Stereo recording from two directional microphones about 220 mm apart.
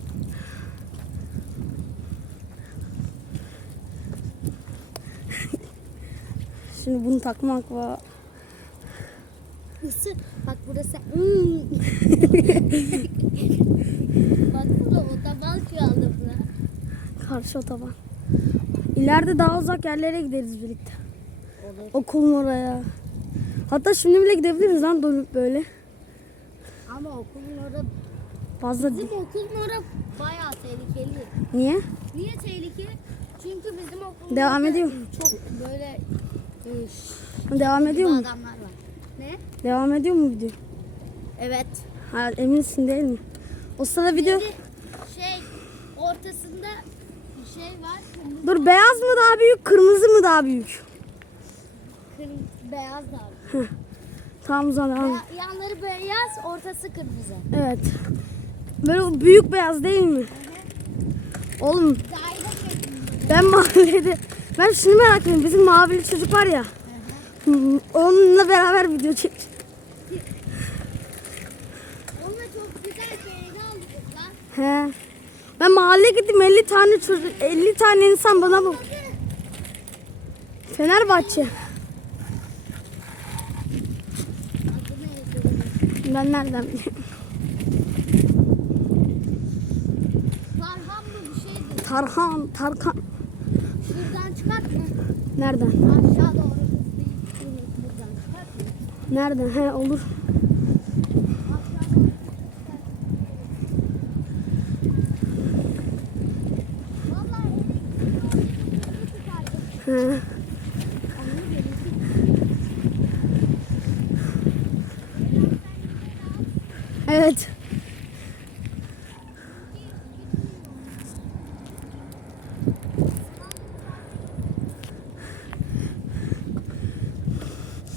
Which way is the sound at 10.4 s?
15° right (ahead or behind).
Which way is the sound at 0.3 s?
10° left (ahead or behind).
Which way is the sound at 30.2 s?
25° right (ahead or behind).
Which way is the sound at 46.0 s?
55° left (ahead or behind).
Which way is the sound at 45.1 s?
55° left (ahead or behind).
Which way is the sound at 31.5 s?
10° left (ahead or behind).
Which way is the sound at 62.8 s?
45° left (ahead or behind).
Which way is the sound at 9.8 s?
30° right (ahead or behind).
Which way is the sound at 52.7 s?
10° left (ahead or behind).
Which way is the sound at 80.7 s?
10° left (ahead or behind).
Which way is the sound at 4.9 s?
10° left (ahead or behind).